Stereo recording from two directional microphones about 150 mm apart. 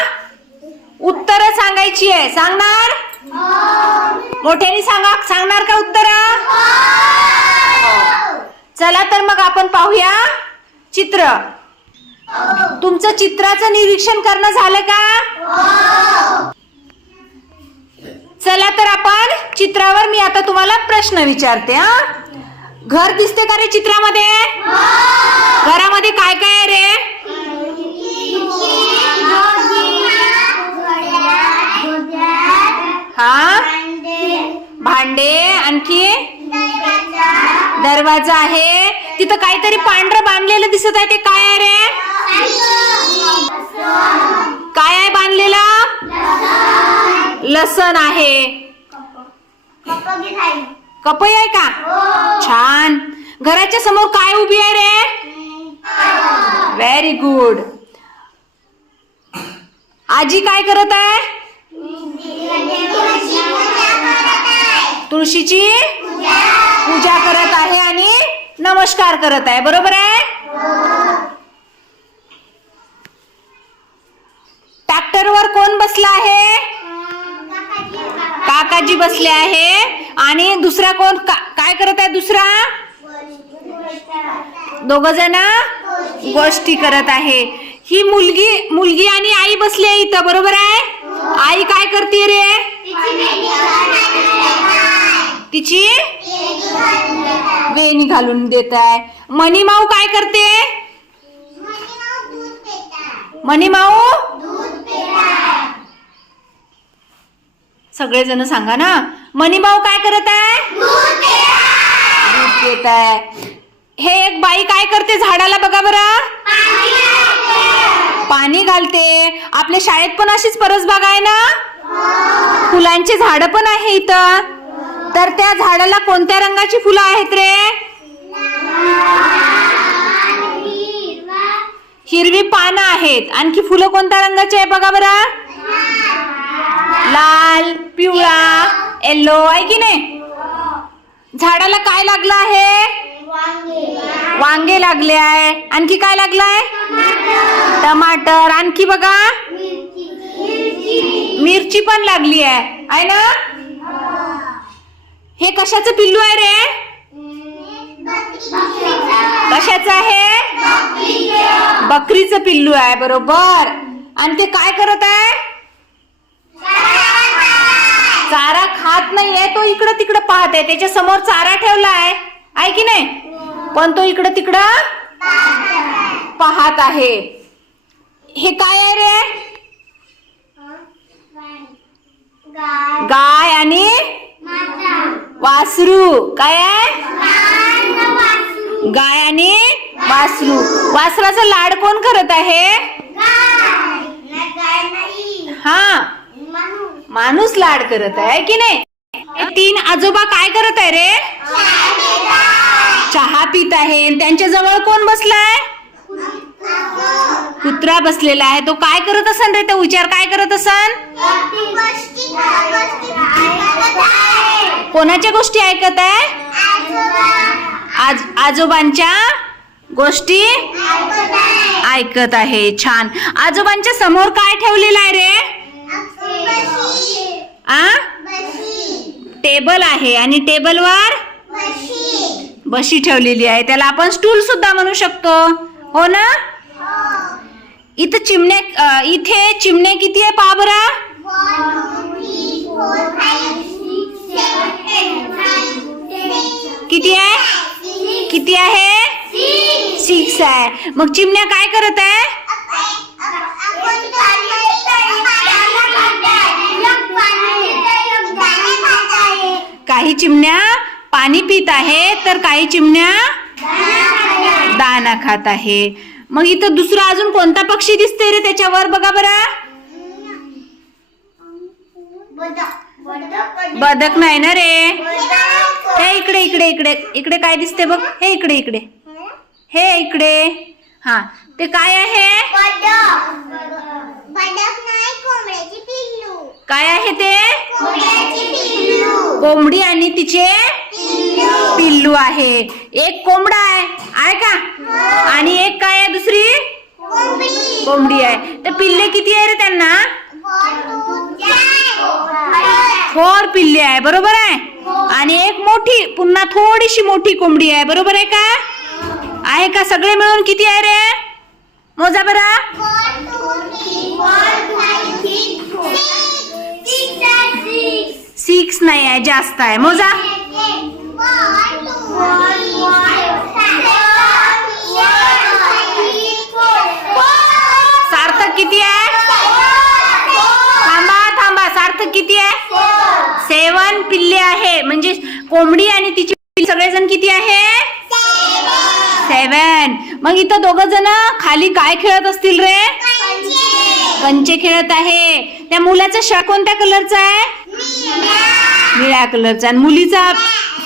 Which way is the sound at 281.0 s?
15° left (ahead or behind).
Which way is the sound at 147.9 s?
15° left (ahead or behind).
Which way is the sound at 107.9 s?
5° left (ahead or behind).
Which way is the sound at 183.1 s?
5° left (ahead or behind).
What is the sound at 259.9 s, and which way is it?
A woman's voice, 15° right (ahead or behind).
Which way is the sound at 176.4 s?
20° left (ahead or behind).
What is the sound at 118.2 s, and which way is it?
A woman's voice, 25° left (ahead or behind).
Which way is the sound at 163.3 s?
25° left (ahead or behind).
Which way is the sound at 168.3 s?
10° left (ahead or behind).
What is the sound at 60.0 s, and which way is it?
A woman's voice, 20° left (ahead or behind).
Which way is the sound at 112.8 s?
25° left (ahead or behind).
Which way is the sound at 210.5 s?
Centre (ahead or behind).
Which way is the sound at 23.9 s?
5° left (ahead or behind).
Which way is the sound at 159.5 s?
5° left (ahead or behind).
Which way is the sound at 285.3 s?
45° left (ahead or behind).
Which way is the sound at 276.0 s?
15° left (ahead or behind).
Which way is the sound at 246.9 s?
Centre (ahead or behind).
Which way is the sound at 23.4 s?
20° left (ahead or behind).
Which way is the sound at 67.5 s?
20° left (ahead or behind).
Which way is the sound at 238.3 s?
25° left (ahead or behind).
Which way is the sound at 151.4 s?
Centre (ahead or behind).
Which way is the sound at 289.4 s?
20° left (ahead or behind).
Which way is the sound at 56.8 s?
10° left (ahead or behind).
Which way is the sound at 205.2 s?
5° right (ahead or behind).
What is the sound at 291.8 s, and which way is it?
A woman's voice, 20° left (ahead or behind).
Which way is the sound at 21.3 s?
20° left (ahead or behind).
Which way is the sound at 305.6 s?
5° left (ahead or behind).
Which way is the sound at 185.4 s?
25° left (ahead or behind).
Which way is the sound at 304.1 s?
5° left (ahead or behind).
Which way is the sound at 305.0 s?
20° left (ahead or behind).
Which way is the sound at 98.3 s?
30° left (ahead or behind).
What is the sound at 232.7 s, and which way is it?
A woman's voice, 5° left (ahead or behind).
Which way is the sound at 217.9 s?
Centre (ahead or behind).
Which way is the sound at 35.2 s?
15° left (ahead or behind).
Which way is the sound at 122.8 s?
Centre (ahead or behind).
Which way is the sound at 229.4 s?
10° right (ahead or behind).